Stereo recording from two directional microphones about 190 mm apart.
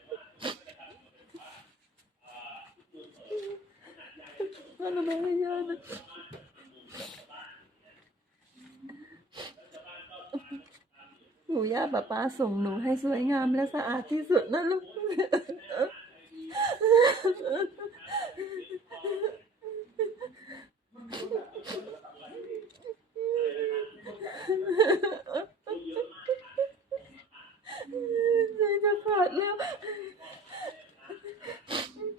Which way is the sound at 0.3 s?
25° right (ahead or behind).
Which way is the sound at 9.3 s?
25° right (ahead or behind).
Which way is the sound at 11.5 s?
20° right (ahead or behind).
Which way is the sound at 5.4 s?
15° right (ahead or behind).